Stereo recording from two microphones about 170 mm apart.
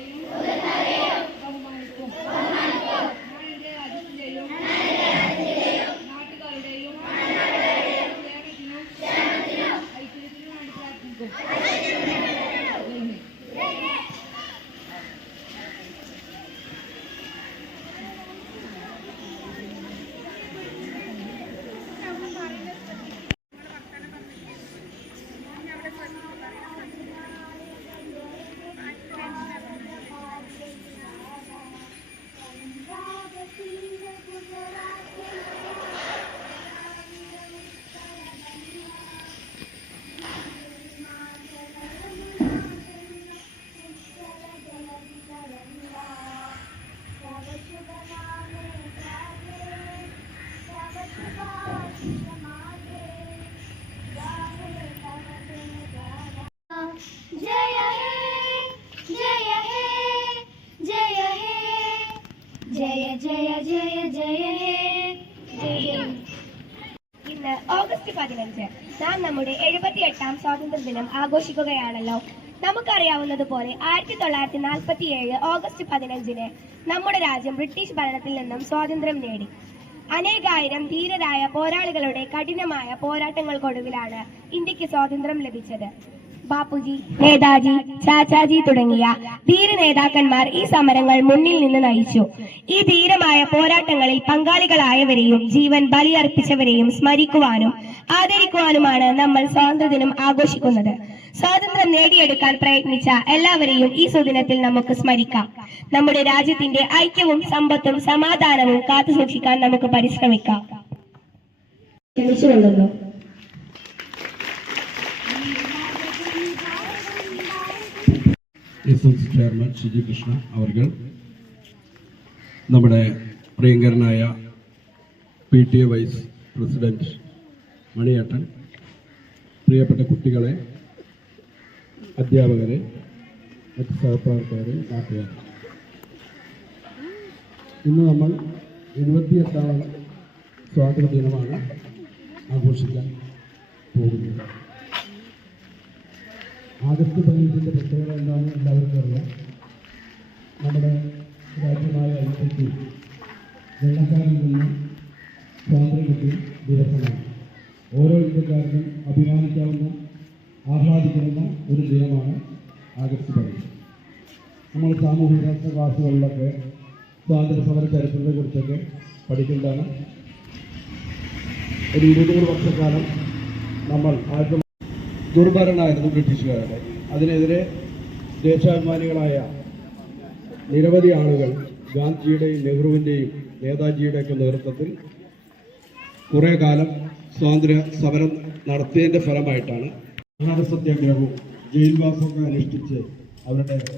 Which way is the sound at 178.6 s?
5° right (ahead or behind).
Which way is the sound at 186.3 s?
80° right.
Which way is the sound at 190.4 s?
35° left (ahead or behind).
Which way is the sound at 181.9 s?
75° right (ahead or behind).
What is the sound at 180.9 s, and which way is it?
A man's voice, 20° right (ahead or behind).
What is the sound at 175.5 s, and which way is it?
A man's voice, 25° right (ahead or behind).